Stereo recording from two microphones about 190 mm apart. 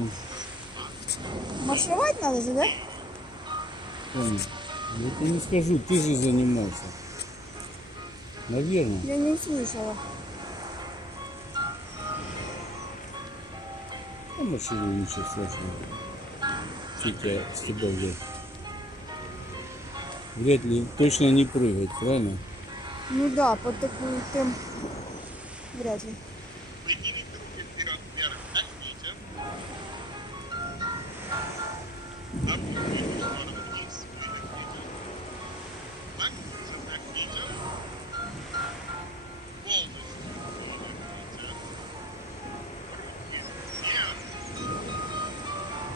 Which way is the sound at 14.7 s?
15° right (ahead or behind).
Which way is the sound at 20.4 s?
35° left (ahead or behind).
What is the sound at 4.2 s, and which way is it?
Speech, 25° right (ahead or behind).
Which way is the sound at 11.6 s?
20° right (ahead or behind).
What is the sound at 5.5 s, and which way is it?
Speech, 35° left (ahead or behind).